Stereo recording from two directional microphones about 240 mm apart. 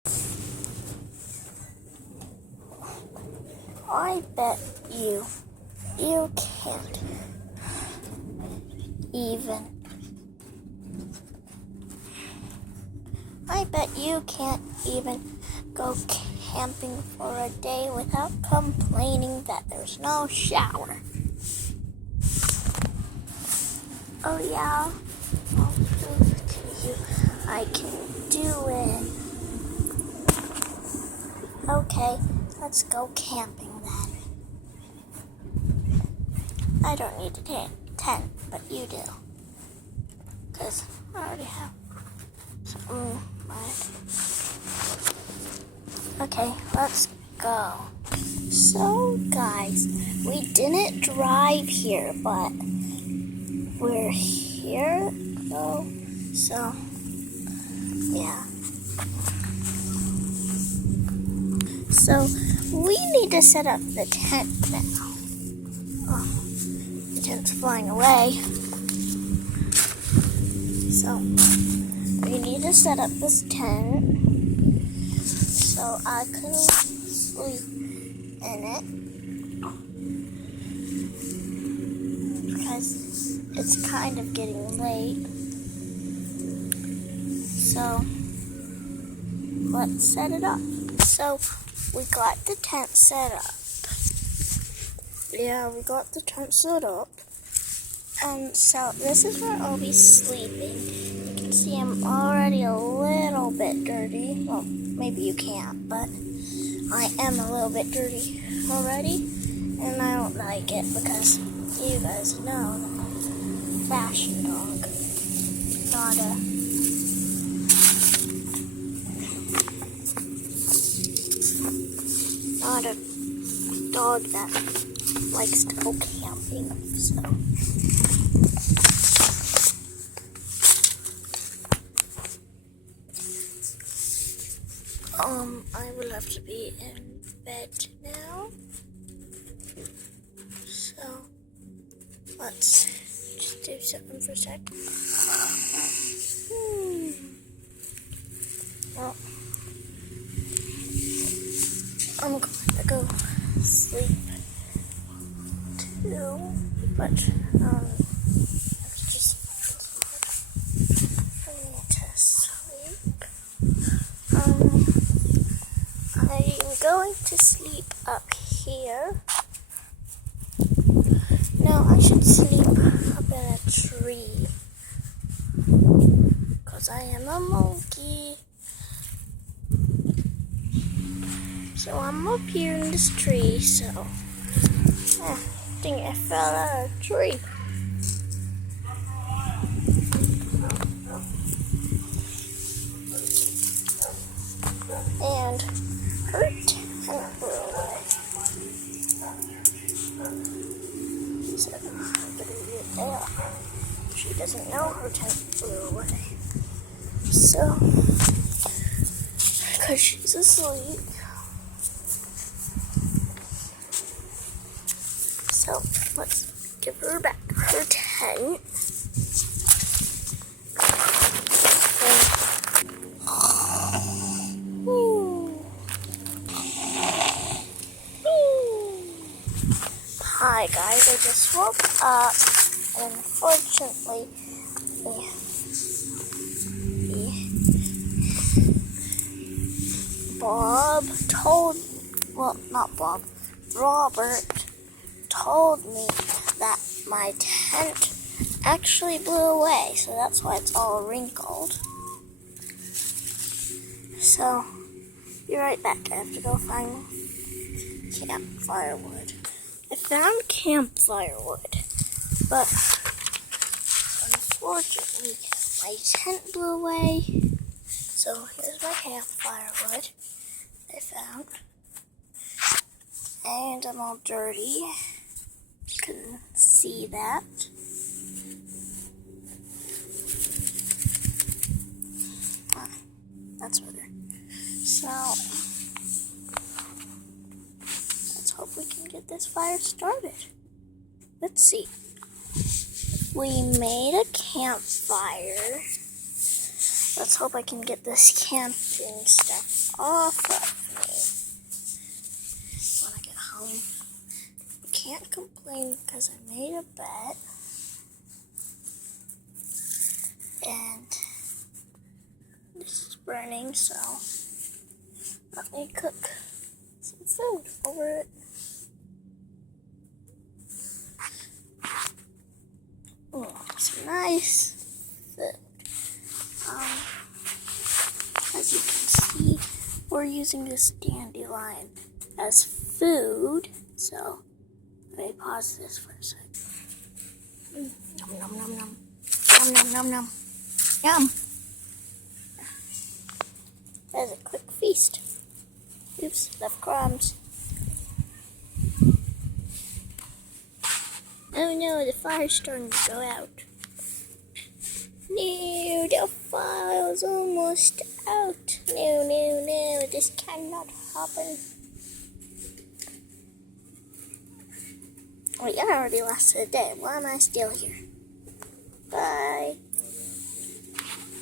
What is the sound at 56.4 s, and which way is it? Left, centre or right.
A child's voice, centre.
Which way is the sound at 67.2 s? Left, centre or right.
Centre.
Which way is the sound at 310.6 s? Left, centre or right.
Centre.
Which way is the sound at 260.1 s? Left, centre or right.
Centre.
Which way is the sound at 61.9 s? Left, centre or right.
Centre.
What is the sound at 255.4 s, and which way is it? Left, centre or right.
Speech, centre.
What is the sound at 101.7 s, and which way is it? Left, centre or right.
Speech, centre.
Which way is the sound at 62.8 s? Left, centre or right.
Centre.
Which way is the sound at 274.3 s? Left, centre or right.
Left.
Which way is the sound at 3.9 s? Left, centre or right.
Centre.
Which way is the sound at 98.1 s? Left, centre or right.
Right.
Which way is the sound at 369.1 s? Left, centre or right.
Centre.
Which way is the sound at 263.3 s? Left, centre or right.
Left.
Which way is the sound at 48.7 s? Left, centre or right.
Centre.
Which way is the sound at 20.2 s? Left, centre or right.
Centre.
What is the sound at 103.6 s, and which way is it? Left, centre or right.
A woman's voice, right.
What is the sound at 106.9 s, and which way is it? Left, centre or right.
Music, centre.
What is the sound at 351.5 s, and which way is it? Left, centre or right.
Speech, centre.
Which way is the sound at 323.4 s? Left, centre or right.
Centre.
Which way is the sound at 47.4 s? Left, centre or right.
Centre.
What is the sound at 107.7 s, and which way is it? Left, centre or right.
Speech, centre.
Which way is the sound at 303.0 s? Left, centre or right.
Centre.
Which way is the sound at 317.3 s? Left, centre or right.
Centre.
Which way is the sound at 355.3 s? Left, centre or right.
Centre.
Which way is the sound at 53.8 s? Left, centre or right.
Centre.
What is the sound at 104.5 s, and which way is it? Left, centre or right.
Speech, centre.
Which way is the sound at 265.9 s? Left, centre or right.
Centre.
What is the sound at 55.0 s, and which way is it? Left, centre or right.
Speech, centre.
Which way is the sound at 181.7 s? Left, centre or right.
Centre.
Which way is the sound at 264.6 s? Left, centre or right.
Centre.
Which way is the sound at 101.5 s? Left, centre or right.
Right.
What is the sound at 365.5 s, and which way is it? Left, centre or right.
A woman's voice, centre.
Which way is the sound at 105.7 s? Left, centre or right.
Centre.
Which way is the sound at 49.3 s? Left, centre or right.
Centre.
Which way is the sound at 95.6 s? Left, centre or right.
Centre.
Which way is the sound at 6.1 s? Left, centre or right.
Centre.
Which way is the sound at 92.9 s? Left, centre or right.
Centre.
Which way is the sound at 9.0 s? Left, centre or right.
Centre.